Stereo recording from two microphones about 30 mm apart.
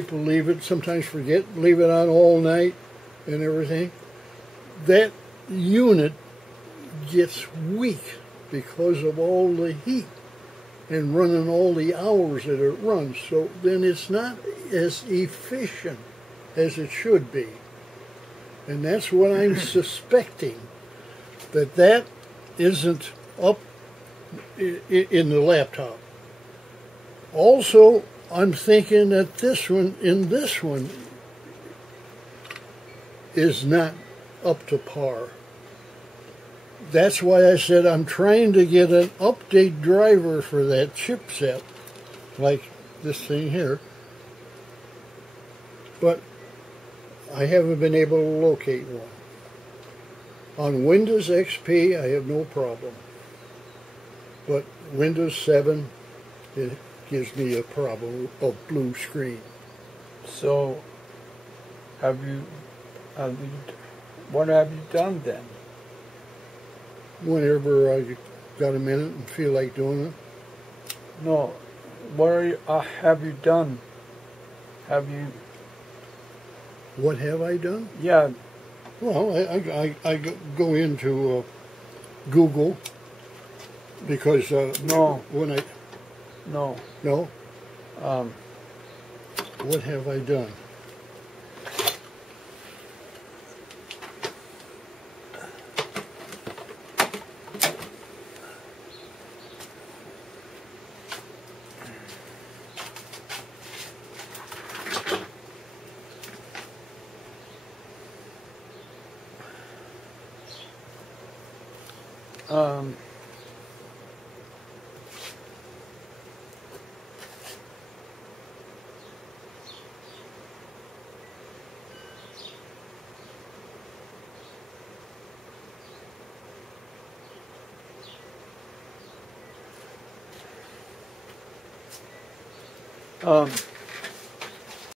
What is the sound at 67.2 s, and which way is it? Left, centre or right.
Speech, centre.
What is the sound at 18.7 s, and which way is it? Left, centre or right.
Speech, centre.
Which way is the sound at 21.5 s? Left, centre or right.
Centre.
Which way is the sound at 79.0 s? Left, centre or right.
Right.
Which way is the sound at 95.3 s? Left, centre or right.
Centre.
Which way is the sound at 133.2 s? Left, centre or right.
Centre.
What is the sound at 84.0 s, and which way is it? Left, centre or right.
Speech, centre.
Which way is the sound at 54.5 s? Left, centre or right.
Centre.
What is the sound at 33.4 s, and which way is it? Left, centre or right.
Speech, right.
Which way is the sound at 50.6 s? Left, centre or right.
Centre.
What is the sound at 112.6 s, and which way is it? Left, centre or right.
Speech, centre.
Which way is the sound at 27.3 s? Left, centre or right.
Right.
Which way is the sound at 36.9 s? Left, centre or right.
Right.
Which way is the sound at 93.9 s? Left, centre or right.
Centre.